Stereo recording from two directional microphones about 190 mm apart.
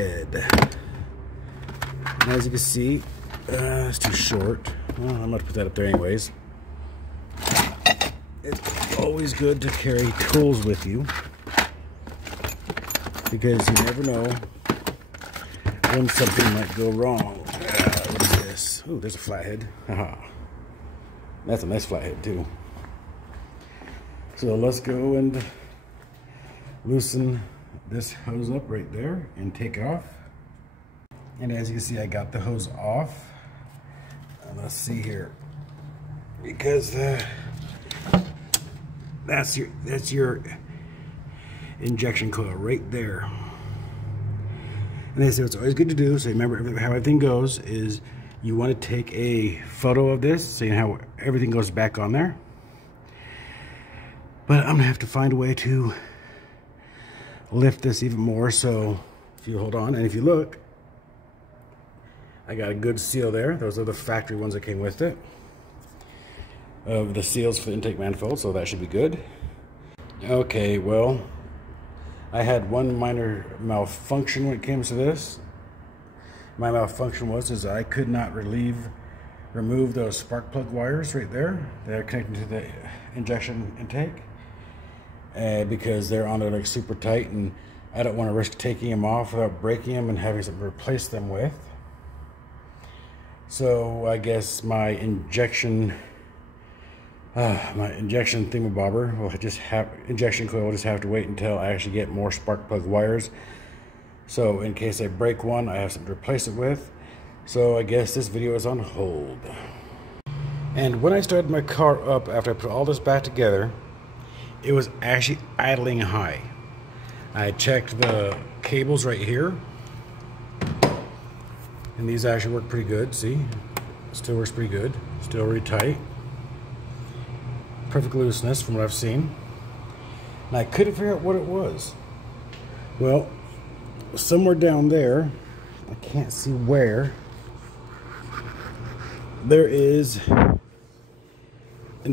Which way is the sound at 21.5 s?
15° left (ahead or behind).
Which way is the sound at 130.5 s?
5° left (ahead or behind).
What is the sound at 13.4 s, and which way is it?
Speech, 20° left (ahead or behind).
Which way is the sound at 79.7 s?
5° left (ahead or behind).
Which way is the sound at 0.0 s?
20° left (ahead or behind).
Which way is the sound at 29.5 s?
5° left (ahead or behind).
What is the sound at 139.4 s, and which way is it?
Speech, 45° left (ahead or behind).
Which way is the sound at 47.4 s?
5° left (ahead or behind).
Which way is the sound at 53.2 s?
15° left (ahead or behind).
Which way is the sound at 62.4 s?
10° left (ahead or behind).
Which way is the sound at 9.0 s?
30° left (ahead or behind).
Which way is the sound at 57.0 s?
20° left (ahead or behind).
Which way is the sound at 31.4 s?
15° left (ahead or behind).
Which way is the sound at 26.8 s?
20° left (ahead or behind).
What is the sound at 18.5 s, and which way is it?
Speech, 20° left (ahead or behind).